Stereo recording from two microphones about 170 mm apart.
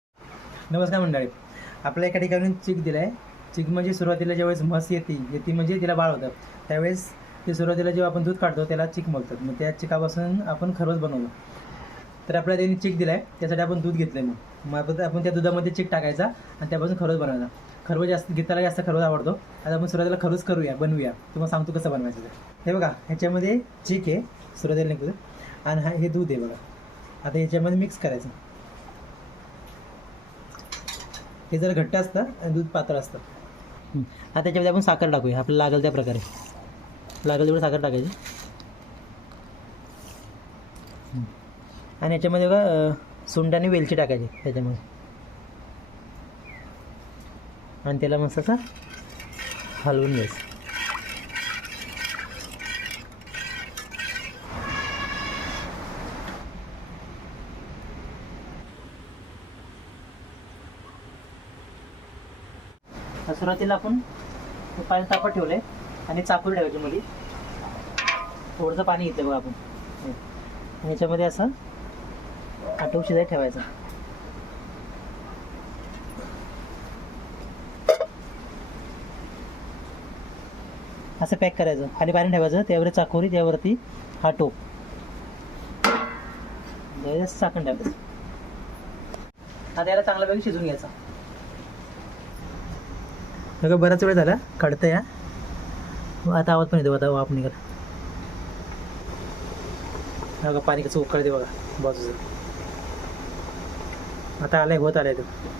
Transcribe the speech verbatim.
नमस्कार मंडळी, आपल्या एका ठिकाणी चिक दिला आहे. चिक म्हणजे सुरुवातीला ज्यावेळेस म्हस येते येते म्हणजे तिला बाळ होतं त्यावेळेस ते सुरुवातीला जेव्हा आपण दूध काढतो त्याला चिक बोलतात. मग त्या चिकापासून आपण खरवस बनवलं. तर आपल्याला त्यांनी चिक दिला आहे, त्यासाठी आपण दूध घेतलं. मग मग आपण त्या दुधामध्ये चिक टाकायचा आणि त्यापासून खरवस बनवायचा. खरवस जास्त गीताला जास्त खरवस आवडतो. आता आपण सुरुवातीला खरवस करूया, बनवूया. तुम्हाला सांगतो कसं बनवायचं ते. हे बघा, ह्याच्यामध्ये चिक आहे सुरुवातीला निघतो आणि हा हे दूध आहे बघा. आता ह्याच्यामध्ये मिक्स करायचं. हे जरा घट्ट असतं आणि दूध पातळ असतं. आता त्याच्यामध्ये आपण साखर टाकूया, आपल्याला लागेल त्या प्रकारे. लागेल तेवढं साखर टाकायची. आणि याच्यामध्ये बघा सुंठ आणि वेलची टाकायची त्याच्यामध्ये. आणि त्याला मस्त असं हलवून घ्यायचं. सुरुवातीला आपण पाणी तापत ठेवलं आहे आणि चाकूर ठेवायची मध्ये. थोडंसं पाणी घेतलं बघा आपण. आणि याच्यामध्ये असं आटव शिजायला ठेवायचं. असं पॅक करायचं. खाली पाणी ठेवायचं, त्यावर चाकोरी, त्यावरती हा टोप, चाकण ठेवायचं. आता याला चांगल्यापैकी शिजून घ्यायचा. बघा बराच वेळ झाला, कढतं या. आता आवाज पण येतो, आता वाफ निघाला. बघा पाणी कसं उकळते बघा बाजूचं. आता आलाय, होत आलाय तो.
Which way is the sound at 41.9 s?
45° left (ahead or behind).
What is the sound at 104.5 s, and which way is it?
Speech, 20° right (ahead or behind).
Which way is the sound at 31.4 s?
40° left (ahead or behind).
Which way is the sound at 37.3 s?
35° left (ahead or behind).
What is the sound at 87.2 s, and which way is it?
Speech, 40° left (ahead or behind).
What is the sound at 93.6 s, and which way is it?
Speech, 15° left (ahead or behind).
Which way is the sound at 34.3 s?
40° left (ahead or behind).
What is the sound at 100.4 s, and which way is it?
Speech, 30° right (ahead or behind).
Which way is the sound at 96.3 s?
10° left (ahead or behind).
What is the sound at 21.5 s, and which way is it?
Speech, 25° left (ahead or behind).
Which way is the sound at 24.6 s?
40° left (ahead or behind).